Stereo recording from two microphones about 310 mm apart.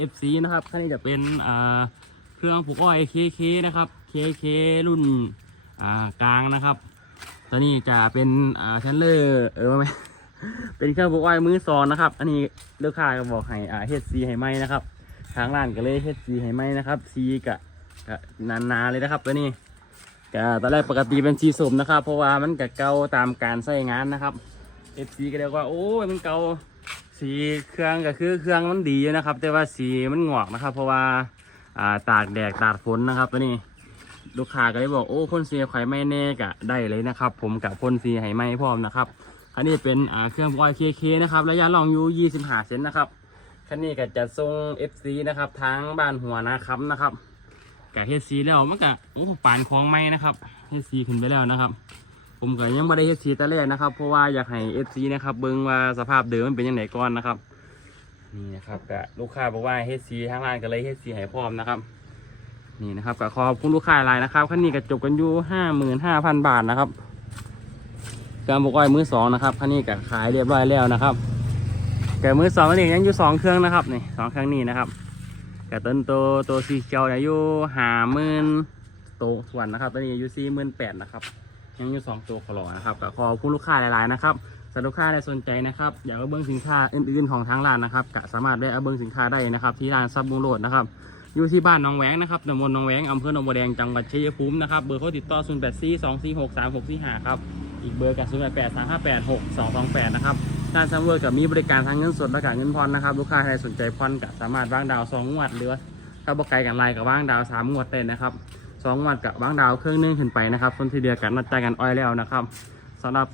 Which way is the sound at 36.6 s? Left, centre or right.
Centre.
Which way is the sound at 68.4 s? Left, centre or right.
Centre.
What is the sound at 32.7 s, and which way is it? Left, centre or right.
Speech, left.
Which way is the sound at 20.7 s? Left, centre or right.
Centre.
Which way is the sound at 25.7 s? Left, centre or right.
Centre.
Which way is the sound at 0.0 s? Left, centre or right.
Centre.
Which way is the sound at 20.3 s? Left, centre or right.
Centre.